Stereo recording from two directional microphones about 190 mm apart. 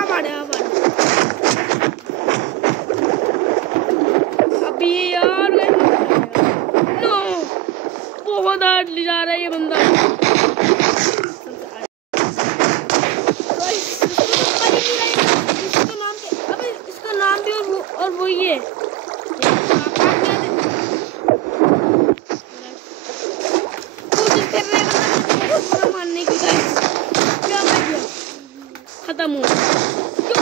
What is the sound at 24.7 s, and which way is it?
Music, 40° right (ahead or behind).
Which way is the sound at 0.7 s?
40° right (ahead or behind).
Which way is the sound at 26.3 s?
35° right (ahead or behind).